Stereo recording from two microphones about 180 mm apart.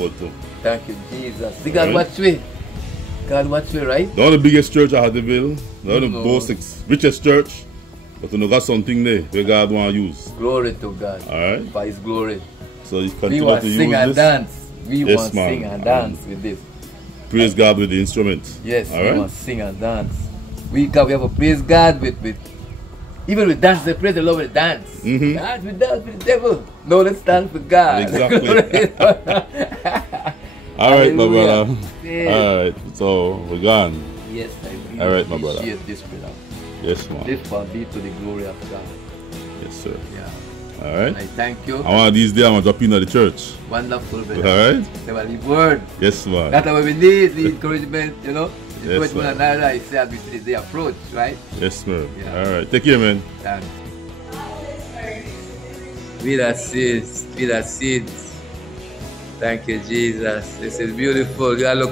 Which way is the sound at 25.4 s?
5° left (ahead or behind).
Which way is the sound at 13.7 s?
65° right (ahead or behind).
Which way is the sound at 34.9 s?
30° right (ahead or behind).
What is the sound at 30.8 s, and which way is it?
Speech, 35° right (ahead or behind).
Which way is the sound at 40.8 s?
40° right (ahead or behind).